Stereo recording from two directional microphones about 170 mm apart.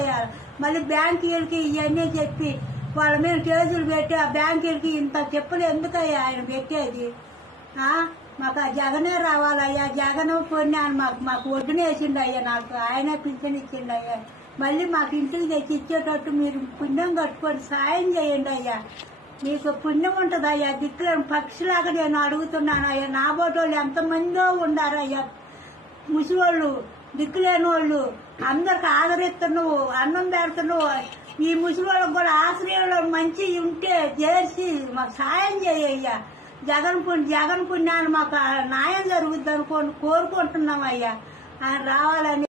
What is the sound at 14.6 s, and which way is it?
A woman's voice, 15° right (ahead or behind).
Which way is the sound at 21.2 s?
15° right (ahead or behind).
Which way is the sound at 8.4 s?
20° right (ahead or behind).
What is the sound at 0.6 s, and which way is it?
A woman's voice, 15° right (ahead or behind).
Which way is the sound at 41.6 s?
15° right (ahead or behind).